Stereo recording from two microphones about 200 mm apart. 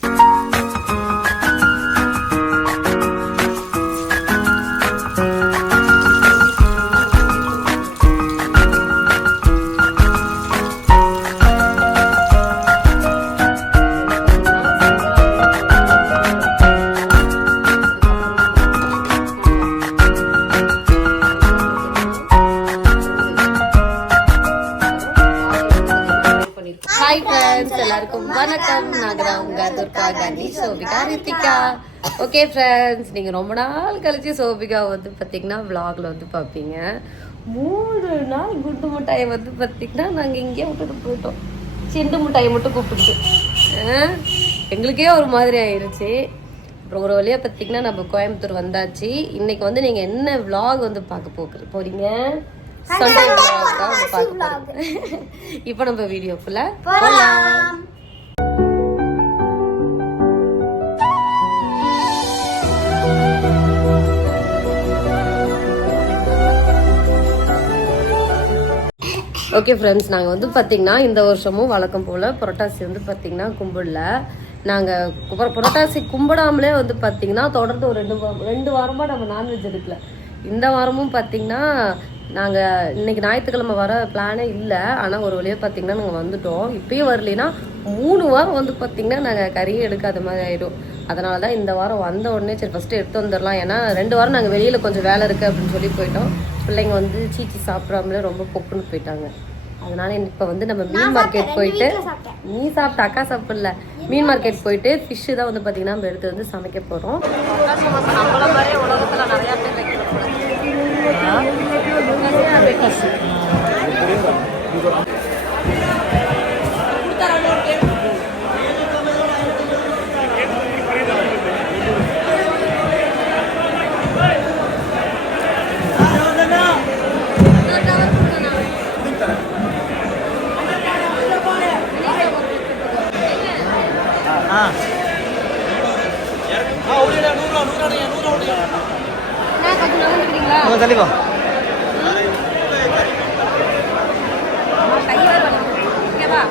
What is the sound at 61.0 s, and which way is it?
Music, centre (ahead or behind).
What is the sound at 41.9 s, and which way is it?
Speech, centre (ahead or behind).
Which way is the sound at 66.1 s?
15° right (ahead or behind).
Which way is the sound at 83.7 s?
5° left (ahead or behind).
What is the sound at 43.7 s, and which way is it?
A child's voice, 5° right (ahead or behind).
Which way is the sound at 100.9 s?
20° left (ahead or behind).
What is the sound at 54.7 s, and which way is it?
Speech, centre (ahead or behind).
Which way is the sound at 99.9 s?
10° left (ahead or behind).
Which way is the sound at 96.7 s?
10° left (ahead or behind).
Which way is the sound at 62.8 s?
Centre (ahead or behind).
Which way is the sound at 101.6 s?
5° left (ahead or behind).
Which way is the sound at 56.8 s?
10° left (ahead or behind).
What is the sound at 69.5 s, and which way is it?
A woman's voice, 20° left (ahead or behind).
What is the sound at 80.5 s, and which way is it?
A woman's voice, 5° left (ahead or behind).